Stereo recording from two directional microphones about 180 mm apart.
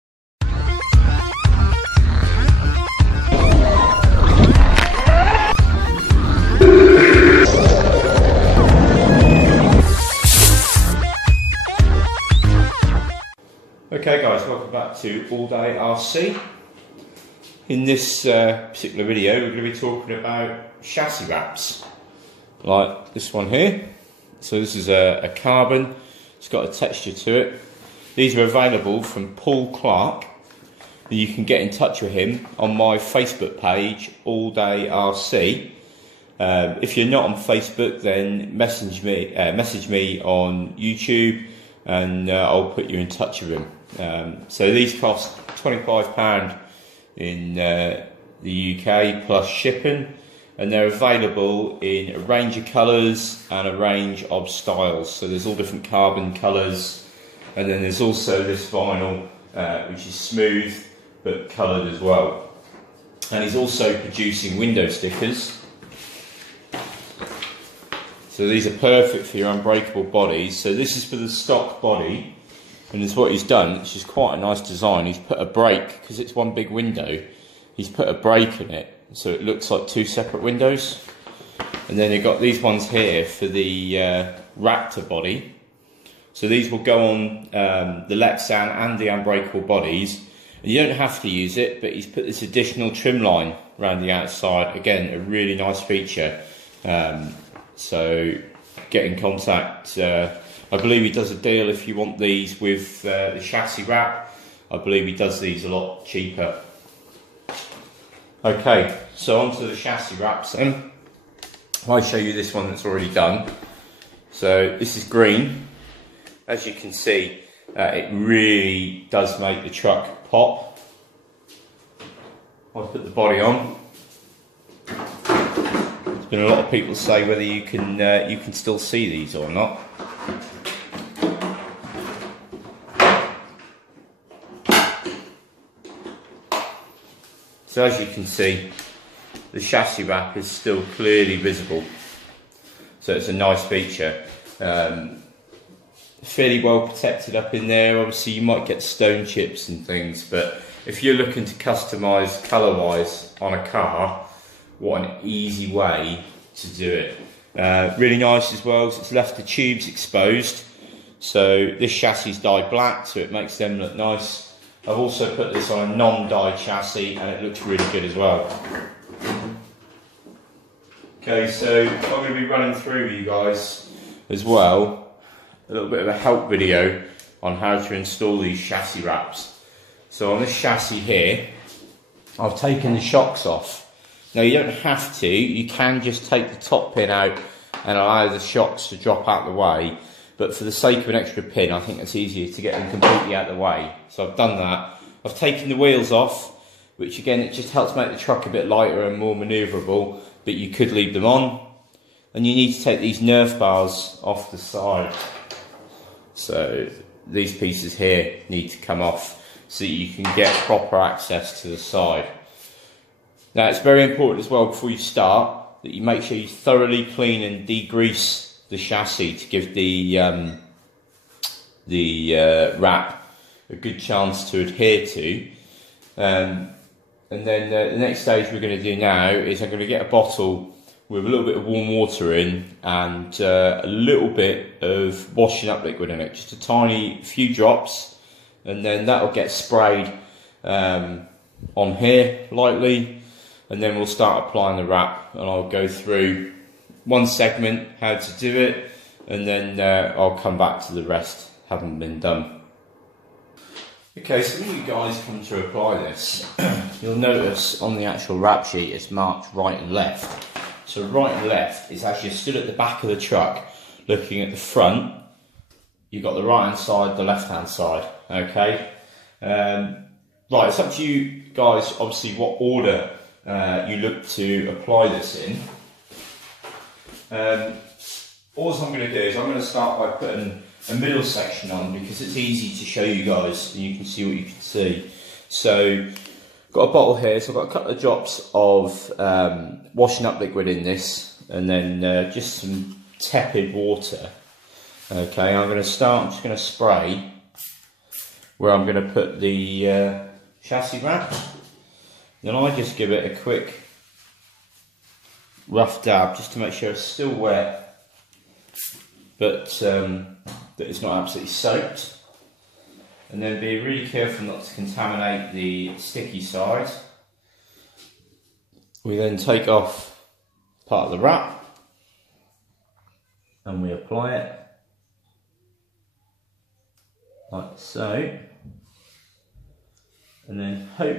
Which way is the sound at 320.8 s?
35° right (ahead or behind).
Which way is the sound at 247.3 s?
40° left (ahead or behind).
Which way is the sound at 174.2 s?
30° right (ahead or behind).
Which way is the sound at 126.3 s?
45° right (ahead or behind).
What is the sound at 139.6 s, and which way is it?
Speech, 10° right (ahead or behind).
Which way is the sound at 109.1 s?
35° right (ahead or behind).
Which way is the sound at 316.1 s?
35° right (ahead or behind).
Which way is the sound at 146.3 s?
50° left (ahead or behind).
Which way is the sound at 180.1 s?
15° left (ahead or behind).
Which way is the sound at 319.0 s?
30° right (ahead or behind).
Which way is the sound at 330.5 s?
20° right (ahead or behind).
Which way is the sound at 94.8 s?
45° right (ahead or behind).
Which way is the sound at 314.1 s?
40° right (ahead or behind).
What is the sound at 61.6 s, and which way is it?
Speech, 15° right (ahead or behind).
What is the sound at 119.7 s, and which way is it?
Speech, 45° right (ahead or behind).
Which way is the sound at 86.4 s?
40° right (ahead or behind).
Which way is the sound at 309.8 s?
50° right (ahead or behind).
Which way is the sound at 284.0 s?
40° right (ahead or behind).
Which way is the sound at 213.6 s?
35° left (ahead or behind).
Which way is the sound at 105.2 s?
55° right (ahead or behind).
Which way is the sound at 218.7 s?
30° left (ahead or behind).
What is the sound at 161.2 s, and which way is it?
Speech, 35° right (ahead or behind).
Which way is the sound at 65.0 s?
20° right (ahead or behind).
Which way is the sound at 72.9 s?
30° right (ahead or behind).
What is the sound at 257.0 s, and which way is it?
Speech, 40° right (ahead or behind).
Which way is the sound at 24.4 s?
35° right (ahead or behind).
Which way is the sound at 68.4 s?
50° right (ahead or behind).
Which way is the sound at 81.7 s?
45° right (ahead or behind).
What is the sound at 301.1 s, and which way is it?
Speech, 40° right (ahead or behind).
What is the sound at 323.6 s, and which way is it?
Speech, 30° right (ahead or behind).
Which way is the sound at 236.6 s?
30° left (ahead or behind).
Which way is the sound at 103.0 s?
55° right (ahead or behind).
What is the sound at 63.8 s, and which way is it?
Speech, 35° right (ahead or behind).